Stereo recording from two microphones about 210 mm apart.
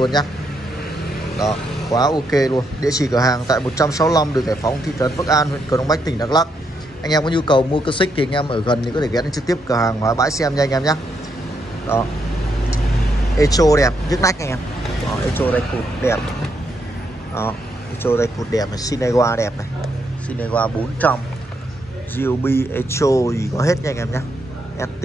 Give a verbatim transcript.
luôn nhá. Đó, quá ok luôn. Địa chỉ cửa hàng tại một trăm sáu mươi lăm đường Giải Phóng, thị trấn Phước An, huyện Crong Nông, tỉnh Đắk Lắk. Anh em có nhu cầu mua cơ xích thì anh em ở gần thì có thể ghé đến trực tiếp cửa hàng Hóa Bãi xem nha anh em nhé. Đó, Echo đẹp, nhức nách anh em. Đó, Echo đây cụt đẹp. Đó, Echo đây cụt đẹp này, Sinewa đẹp này, Sinewa bốn trăm, giê ô bê, Echo gì có hết nha anh em nhé.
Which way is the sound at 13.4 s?
15° left (ahead or behind).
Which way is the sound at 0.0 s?
20° left (ahead or behind).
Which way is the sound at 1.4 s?
15° left (ahead or behind).